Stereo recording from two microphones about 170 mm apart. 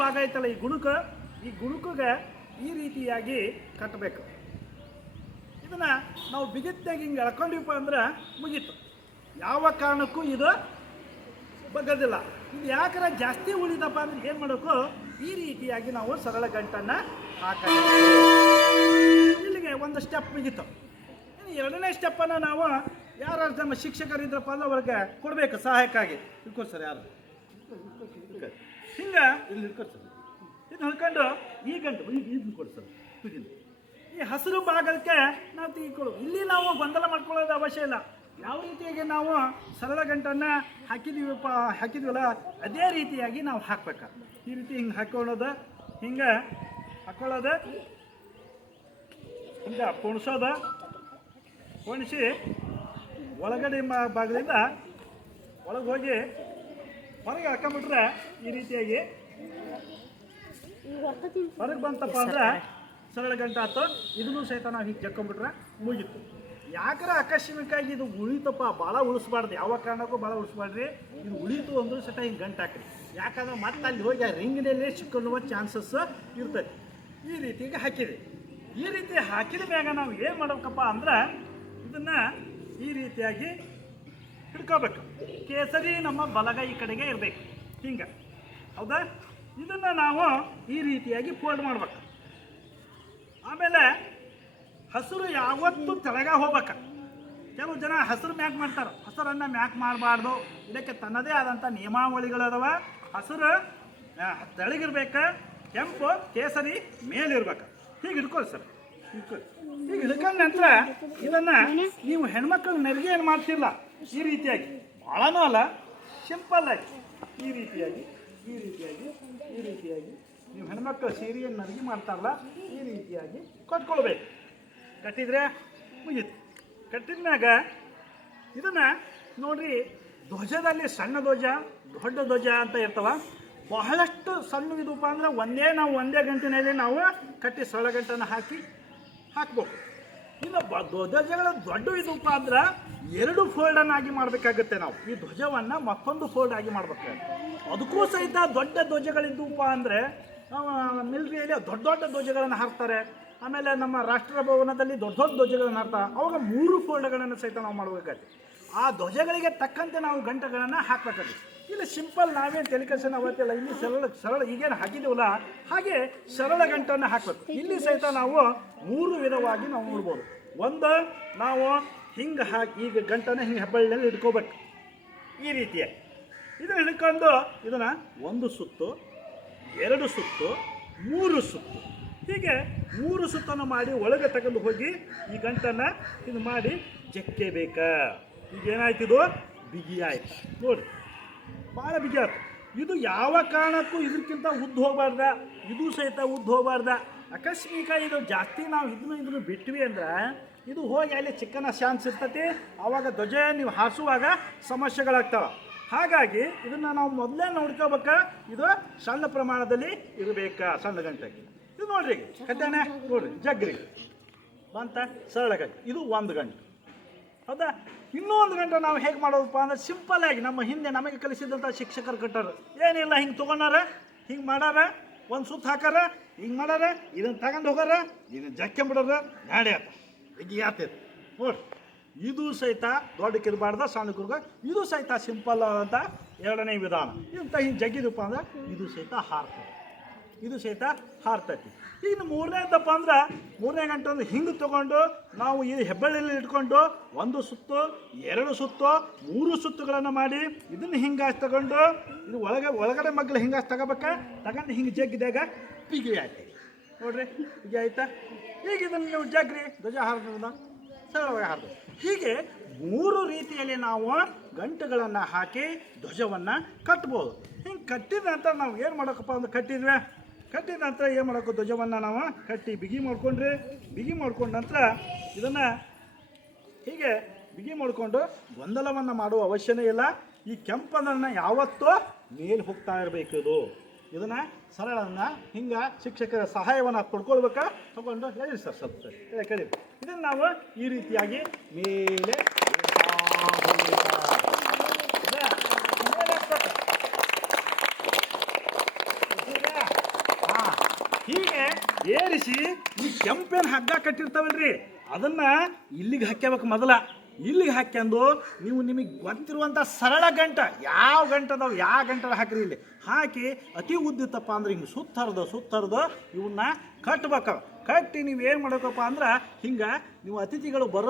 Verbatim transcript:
ಭಾಗ ಐತಲ್ಲ ಈ ಗುಣಕ, ಈ ಗುಣಕಗೆ ಈ ರೀತಿಯಾಗಿ ಕಟ್ಟಬೇಕು. ಇದನ್ನು ನಾವು ಬಿಗಿತ್ತಾಗ ಹಿಂಗೆ ಎಳ್ಕೊಂಡಿವಪ್ಪ ಅಂದ್ರೆ ಮುಗೀತು, ಯಾವ ಕಾರಣಕ್ಕೂ ಇದು ಬಗ್ಗೋದಿಲ್ಲ. ಇದು ಯಾಕಂದ್ರೆ ಜಾಸ್ತಿ ಉಳಿದಪ್ಪ ಅಂದ್ರೆ ಏನು ಮಾಡಬೇಕು, ಈ ರೀತಿಯಾಗಿ ನಾವು ಸರಳ ಗಂಟನ್ನು ಹಾಕಬೇಕು. ಇಲ್ಲಿಗೆ ಒಂದು ಸ್ಟೆಪ್ ಮುಗೀತು. ಇನ್ನು ಎರಡನೇ ಸ್ಟೆಪ್ಪನ್ನು ನಾವು ಯಾರು ನಮ್ಮ ಶಿಕ್ಷಕರಿದ್ರಪ್ಪ ಅಂದ್ರೆ ಅವ್ರಿಗೆ ಕೊಡಬೇಕು ಸಹಾಯಕ್ಕಾಗಿ. ಹಿಡ್ಕೊ ಸರ್, ಯಾರು ಹಿಂಗೆ ಇಲ್ಲಿ ಹಿಡ್ಕೊ ಸರ್, ಇದು ಹಿಡ್ಕೊಂಡು ಈ ಗಂಟು ಇದನ್ನು ಕೊಡಿ ಸರ್. ಈ ಹಸಿರು ಭಾಗಕ್ಕೆ ನಾವು ತೆಗೆದುಕೊಳ್ಳೋದು. ಇಲ್ಲಿ ನಾವು ಗೊಂದಲ ಮಾಡ್ಕೊಳ್ಳೋದು ಅವಶ್ಯ ಇಲ್ಲ. ಯಾವ ರೀತಿಯಾಗಿ ನಾವು ಸರಳ ಗಂಟನ್ನು ಹಾಕಿದೀವಪ್ಪ ಹಾಕಿದ್ವಲ್ಲ ಅದೇ ರೀತಿಯಾಗಿ ನಾವು ಹಾಕ್ಬೇಕು. ಈ ರೀತಿ ಹಿಂಗೆ ಹಾಕೊಳ್ಳೋದು, ಹಿಂಗೆ ಹಾಕೊಳ್ಳೋದು, ಹಿಂಗೆ ಪುಣಿಸೋದು, ಪುಣಿಸಿ ಒಳಗಡೆ ಭಾಗದಿಂದ ಒಳಗೆ ಹೋಗಿ ಹೊರಗೆ ಹಾಕೊಂಡ್ಬಿಟ್ರೆ ಈ ರೀತಿಯಾಗಿ ಹೊರಗೆ ಬಂತಪ್ಪ ಅಂದ್ರೆ ಸರಳ ಗಂಟೆ ಆಯ್ತು. ಇದನ್ನು ಸಹಿತ ನಾವು ಹೀಗೆ ಜಕ್ಕೊಂಡ್ಬಿಟ್ರೆ ಮುಗಿತು. ಯಾಕಂದ್ರೆ ಆಕಸ್ಮಿಕವಾಗಿ ಇದು ಉಳಿತಪ್ಪ, ಭಾಳ ಉಳಿಸ್ಬಾರ್ದು, ಯಾವ ಕಾರಣಕ್ಕೂ ಭಾಳ ಉಳಿಸ್ಬಾರ್ದ್ರಿ. ಇದು ಉಳಿತು ಅಂದ್ರೂ ಸಹಿತ ಹಿಂಗೆ ಗಂಟು ಹಾಕ್ರಿ. ಯಾಕಂದ್ರೆ ಮತ್ತೆ ಅಲ್ಲಿ ಹೋಗಿ ಆ ರಿಂಗ್ನಲ್ಲೇ ಸಿಕ್ಕೊಳ್ಳುವ ಚಾನ್ಸಸ್ ಇರ್ತದೆ. ಈ ರೀತಿಗೆ ಹಾಕಿದೆ. ಈ ರೀತಿ ಹಾಕಿದ ಮ್ಯಾಗ ನಾವು ಏನು ಮಾಡ್ಬೇಕಪ್ಪ ಅಂದ್ರೆ ಇದನ್ನು ಈ ರೀತಿಯಾಗಿ ಹಿಡ್ಕೋಬೇಕು. ಕೇಸರಿ ನಮ್ಮ ಬಲಗ ಈ ಕಡೆಗೆ ಇರಬೇಕು, ಹಿಂಗೆ, ಹೌದಾ? ಇದನ್ನು ನಾವು ಈ ರೀತಿಯಾಗಿ ಫೋಲ್ಡ್ ಮಾಡ್ಬೇಕು. ಆಮೇಲೆ ಹಸಿರು ಯಾವತ್ತೂ ತೆಳಗ ಹೋಗ್ಬೇಕು. ಕೆಲವು ಜನ ಹಸಿರು ಮ್ಯಾಕ್ ಮಾಡ್ತಾರೆ. ಹಸಿರನ್ನು ಮ್ಯಾಕ್ ಮಾಡಬಾರ್ದು. ಇದಕ್ಕೆ ತನ್ನದೇ ಆದಂಥ ನಿಯಮಾವಳಿಗಳದವ. ಹಸಿರು ತೆಳಗಿರ್ಬೇಕು, ಕೆಂಪು ಕೇಸರಿ ಮೇಲಿರ್ಬೇಕು. ಹೀಗೆ ಹಿಡ್ಕೊಳ್ಳಿ ಸರ್, ಹಿಡ್ಕೊಳ್ಳಿ. ಹೀಗೆ ಹಿಡ್ಕೊಂಡ ನಂತರ ಇದನ್ನು ನೀವು ಹೆಣ್ಮಕ್ಳು ನೆರಿಗೆ ಏನು ಮಾಡ್ತಿರಲ್ಲ, ಈ ರೀತಿಯಾಗಿ ಭಾಳನೂ ಅಲ್ಲ, ಸಿಂಪಲ್ಲಾಗಿ ಈ ರೀತಿಯಾಗಿ ಈ ರೀತಿಯಾಗಿ ಈ ರೀತಿಯಾಗಿ ನೀವು ಹೆಣ್ಮಕ್ಳು ಸೀರೆಯನ್ನು ನರಿಗೆ ಮಾಡ್ತಾರಲ್ಲ ಈ ರೀತಿಯಾಗಿ ಕಟ್ಕೊಳ್ಬೇಕು. ಕಟ್ಟಿದರೆ ಮುಗೀತು. ಕಟ್ಟಿದ ಮ್ಯಾಗ ಇದನ್ನು ನೋಡಿರಿ, ಧ್ವಜದಲ್ಲಿ ಸಣ್ಣ ಧ್ವಜ ದೊಡ್ಡ ಧ್ವಜ ಅಂತ ಇರ್ತವ. ಬಹಳಷ್ಟು ಸಣ್ಣ ಇದಪ್ಪ ಅಂದ್ರೆ ಒಂದೇ ನಾವು ಒಂದೇ ಗಂಟಿನಲ್ಲಿ ನಾವು ಕಟ್ಟಿ ಸರಳ ಗಂಟನ್ನು ಹಾಕಿ ಹಾಕ್ಬೇಕು. ಇನ್ನು ಬ ಧ್ವಜಗಳ ದೊಡ್ಡ ಇದಪ್ಪ ಅಂದ್ರೆ ಎರಡು ಫೋಲ್ಡನ್ನಾಗಿ ಮಾಡಬೇಕಾಗುತ್ತೆ. ನಾವು ಈ ಧ್ವಜವನ್ನು ಮತ್ತೊಂದು ಫೋಲ್ಡ್ ಆಗಿ ಮಾಡ್ಬೇಕು. ಅದಕ್ಕೂ ಸಹಿತ ದೊಡ್ಡ ಧ್ವಜಗಳಿದ್ದಪ್ಪ ಅಂದರೆ ಮಿಲ್ಟ್ರಿಯಲ್ಲಿ ದೊಡ್ಡ ದೊಡ್ಡ ಧ್ವಜಗಳನ್ನು ಹಾಕ್ತಾರೆ. ಆಮೇಲೆ ನಮ್ಮ ರಾಷ್ಟ್ರ ಭವನದಲ್ಲಿ ದೊಡ್ಡ ದೊಡ್ಡ ಧ್ವಜಗಳನ್ನು ಹಾಕ್ತಾರೆ. ಅವಾಗ ಮೂರು ಫೋಲ್ಡ್ಗಳನ್ನು ಸಹಿತ ನಾವು ಮಾಡಬೇಕಾಗುತ್ತೆ. ಆ ಧ್ವಜಗಳಿಗೆ ತಕ್ಕಂತೆ ನಾವು ಗಂಟೆಗಳನ್ನು ಹಾಕಬೇಕಾಗುತ್ತೆ. ಇಲ್ಲಿ ಸಿಂಪಲ್ ನಾವೇನು ಟೆಲಿಕೇಶನ್ ಅವತ್ತಿಲ್ಲ, ಇಲ್ಲಿ ಸರಳ ಸರಳ ಈಗೇನು ಹಾಕಿದ್ದೀವಲ್ಲ ಹಾಗೆ ಸರಳ ಗಂಟನ್ನು ಹಾಕಬೇಕು. ಇಲ್ಲಿ ಸಹಿತ ನಾವು ಮೂರು ವಿಧವಾಗಿ ನಾವು ನೋಡ್ಬೋದು. ಒಂದು, ನಾವು ಹಿಂಗೆ ಹಾಕಿ ಈಗ ಗಂಟನ್ನು ಹಿಂಗೆ ಹೆಬ್ಬಳ್ಳಿನಲ್ಲಿ ಇಟ್ಕೋಬೇಕು. ಈ ರೀತಿಯಾಗಿ ಇದು ಹಿಡ್ಕೊಂಡು ಇದನ್ನು ಒಂದು ಸುತ್ತು, ಎರಡು ಸುತ್ತು, ಮೂರು ಸುತ್ತು, ಹೀಗೆ ಮೂರು ಸುತ್ತನ್ನು ಮಾಡಿ ಒಳಗೆ ತಗೊಂಡು ಹೋಗಿ ಈ ಗಂಟನ್ನು ಇದು ಮಾಡಿ ಜಕ್ಕೇಬೇಕಾ. ಈಗ ಏನಾಯ್ತು, ಇದು ಬಿಗಿ ಆಯ್ತು ನೋಡಿ, ಭಾಳ ಬಿಗಿ ಆಯ್ತು. ಇದು ಯಾವ ಕಾರಣಕ್ಕೂ ಇದಕ್ಕಿಂತ ಉದ್ದು ಹೋಗಬಾರ್ದ, ಇದು ಸಹಿತ ಉದ್ದು ಹೋಗಬಾರ್ದ. ಅಕಸ್ಮಿಕ ಇದು ಜಾಸ್ತಿ ನಾವು ಇದನ್ನು ಇದನ್ನು ಬಿಟ್ವಿ ಅಂದ್ರೆ ಇದು ಹೋಗಿ ಅಲ್ಲಿ ಚಿಕ್ಕನ ಚಾನ್ಸ್ ಇರ್ತೈತಿ, ಆವಾಗ ಧ್ವಜ ನೀವು ಹಾರಿಸುವಾಗ ಸಮಸ್ಯೆಗಳಾಗ್ತಾವೆ. ಹಾಗಾಗಿ ಇದನ್ನು ನಾವು ಮೊದಲೇ ನೋಡ್ಕೋಬೇಕಾ, ಇದು ಸಣ್ಣ ಪ್ರಮಾಣದಲ್ಲಿ ಇರಬೇಕಾ ಸಣ್ಣ ಗಂಟೆಗೆ. ಇದು ನೋಡ್ರಿ ಕಟ್ಟಾನೆ ನೋಡ್ರಿ ಜಗ್ರಿ ಬಂತ ಸರಳ ಗಂಟೆ, ಇದು ಒಂದು ಗಂಟೆ ಹೌದಾ. ಇನ್ನೂ ಒಂದು ಗಂಟೆ ನಾವು ಹೇಗೆ ಮಾಡೋದಪ್ಪ ಅಂದ್ರೆ ಸಿಂಪಲ್ ಆಗಿ ನಮ್ಮ ಹಿಂದೆ ನಮಗೆ ಕಲಿಸಿದಂಥ ಶಿಕ್ಷಕರು ಕಟ್ಟಾರ. ಏನಿಲ್ಲ, ಹಿಂಗೆ ತೊಗೊಂಡಾರ, ಹಿಂಗೆ ಮಾಡಾರ, ಒಂದು ಸುತ್ತ ಹಾಕಾರ, ಹಿಂಗೆ ಮಾಡಾರ, ಇದನ್ನು ತಗೊಂಡು ಹೋಗಾರ, ಇದನ್ನು ಜಕ್ಕೊಂಬಿಡೋರ, ಗಾಡಿ ಆತ ಈಗ ಆತೈತೆ ನೋಡ್ರಿ. ಇದು ಸಹಿತ ದೊಡ್ಡಕ್ಕೆ ಇರಬಾರ್ದ, ಸಣ್ಣಕ್ಕಿರ್ಗ. ಇದು ಸಹಿತ ಸಿಂಪಲ್ ಆದಂಥ ಎರಡನೇ ವಿಧಾನ. ಇಂಥ ಹಿಂಗೆ ಜಗ್ಗಿದಪ್ಪ ಅಂದ್ರೆ ಇದು ಸಹಿತ ಹಾರ್ತದೆ, ಇದು ಸಹಿತ ಹಾರ್ತೈತಿ. ಇನ್ನು ಮೂರನೇದಪ್ಪ ಅಂದ್ರೆ ಮೂರನೇ ಗಂಟೆ ಅಂದ್ರೆ ಹಿಂಗೆ ತೊಗೊಂಡು ನಾವು ಈ ಹೆಬ್ಬಳ್ಳಿಯಲ್ಲಿ ಇಟ್ಕೊಂಡು ಒಂದು ಸುತ್ತು, ಎರಡು ಸುತ್ತು, ಮೂರು ಸುತ್ತುಗಳನ್ನು ಮಾಡಿ ಇದನ್ನು ಹಿಂಗಾಸಿ ತಗೊಂಡು ಇದು ಒಳಗೆ ಒಳಗಡೆ ಮಗ್ಳು ಹಿಂಗಾಸಿ ತಗೋಬೇಕಾ, ತಗೊಂಡು ಹಿಂಗೆ ಜಗ್ಗಿದಾಗ ಬಿಗಿ ಆಯ್ತು ನೋಡ್ರಿ. ಬಿಗಿ ಆಯ್ತಾ? ಈಗ ಇದನ್ನು ನೀವು ಜಗ್ರಿ ಧ್ವಜ ಹಾರಿದ ಸರಳವಾಗಿ ಹಾರಿದ. ಹೀಗೆ ಮೂರು ರೀತಿಯಲ್ಲಿ ನಾವು ಗಂಟುಗಳನ್ನು ಹಾಕಿ ಧ್ವಜವನ್ನು ಕಟ್ಬೋದು. ಹಿಂಗೆ ಕಟ್ಟಿದ ನಂತರ ನಾವು ಏನು ಮಾಡೋಕ್ಕಪ್ಪ ಅಂದ್ರೆ ಕಟ್ಟಿದ್ವಿ, ಕಟ್ಟಿದ ನಂತರ ಏನು ಮಾಡೋಕ್ಕೂ ಧ್ವಜವನ್ನು ನಾವು ಕಟ್ಟಿ ಬಿಗಿ ಮಾಡ್ಕೊಂಡ್ರಿ. ಬಿಗಿ ಮಾಡ್ಕೊಂಡ ನಂತರ ಇದನ್ನು ಹೀಗೆ ಬಿಗಿ ಮಾಡಿಕೊಂಡು ಗೊಂದಲವನ್ನು ಮಾಡುವ ಅವಶ್ಯನೇ ಇಲ್ಲ. ಈ ಕೆಂಪನ್ನು ಯಾವತ್ತೂ ಮೇಲೆ ಹೋಗ್ತಾ ಇರಬೇಕು. ಇದು ಇದನ್ನು ಸರಳನ್ನು ಹಿಂಗೆ ಶಿಕ್ಷಕರ ಸಹಾಯವನ್ನು ಪಡ್ಕೊಳ್ಬೇಕಾ, ತಗೊಂಡು ಹೇಳಿ ಸರ್ ಸ್ವಲ್ಪ ಕಡಿ. ಇದನ್ನು ನಾವು ಈ ರೀತಿಯಾಗಿ ಮೇಲೆ ಹೀಗೆ ಏರಿಸಿ ಈ ಕೆಂಪೇನು ಹಗ್ಗ ಕಟ್ಟಿರ್ತಾವಲ್ರಿ ಅದನ್ನು ಇಲ್ಲಿಗೆ ಹಾಕ್ಯಬೇಕು. ಮೊದಲ ಇಲ್ಲಿಗೆ ಹಾಕ್ಯಂದು ನೀವು ನಿಮಗೆ ಗೊತ್ತಿರುವಂಥ ಸರಳ ಗಂಟ ಯಾವ ಗಂಟದಾವ ಯಾವ ಗಂಟದ ಹಾಕ್ರಿ ಇಲ್ಲಿ ಹಾಕಿ ಅತಿ ಉದ್ದಿತ್ತಪ್ಪ ಅಂದ್ರೆ ಹಿಂಗೆ ಸುತ್ತರ್ದು ಸುತ್ತರ್ದು ಇವನ್ನ ಕಟ್ಬೇಕು. ಕಟ್ಟಿ ನೀವು ಏನು ಮಾಡ್ಬೇಕಪ್ಪ ಅಂದ್ರೆ ಹಿಂಗೆ ನೀವು ಅತಿಥಿಗಳು ಬರೋ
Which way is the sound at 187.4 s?
Centre (ahead or behind).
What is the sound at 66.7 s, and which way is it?
A man's voice, 5° right (ahead or behind).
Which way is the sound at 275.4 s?
5° left (ahead or behind).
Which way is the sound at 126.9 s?
10° right (ahead or behind).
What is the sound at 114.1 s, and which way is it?
A man's voice, 10° right (ahead or behind).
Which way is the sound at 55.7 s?
Centre (ahead or behind).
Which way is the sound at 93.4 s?
Centre (ahead or behind).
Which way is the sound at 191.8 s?
Centre (ahead or behind).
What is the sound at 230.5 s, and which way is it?
A man's voice, centre (ahead or behind).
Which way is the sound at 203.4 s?
Centre (ahead or behind).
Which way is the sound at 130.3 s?
5° right (ahead or behind).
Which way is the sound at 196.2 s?
5° right (ahead or behind).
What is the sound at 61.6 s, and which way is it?
A man's voice, 5° right (ahead or behind).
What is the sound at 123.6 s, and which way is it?
Speech, centre (ahead or behind).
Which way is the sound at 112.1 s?
15° right (ahead or behind).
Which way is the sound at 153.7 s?
5° right (ahead or behind).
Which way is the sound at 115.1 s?
15° right (ahead or behind).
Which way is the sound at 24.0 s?
Centre (ahead or behind).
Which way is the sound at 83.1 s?
10° right (ahead or behind).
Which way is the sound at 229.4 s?
5° left (ahead or behind).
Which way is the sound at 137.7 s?
10° right (ahead or behind).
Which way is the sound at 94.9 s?
Centre (ahead or behind).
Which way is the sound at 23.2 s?
Centre (ahead or behind).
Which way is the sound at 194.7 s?
15° right (ahead or behind).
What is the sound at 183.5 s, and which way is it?
A man's voice, 5° left (ahead or behind).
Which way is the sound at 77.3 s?
5° right (ahead or behind).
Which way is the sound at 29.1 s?
5° left (ahead or behind).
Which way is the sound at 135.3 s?
10° right (ahead or behind).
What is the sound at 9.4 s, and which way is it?
A man's voice, centre (ahead or behind).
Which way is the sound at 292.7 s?
25° right (ahead or behind).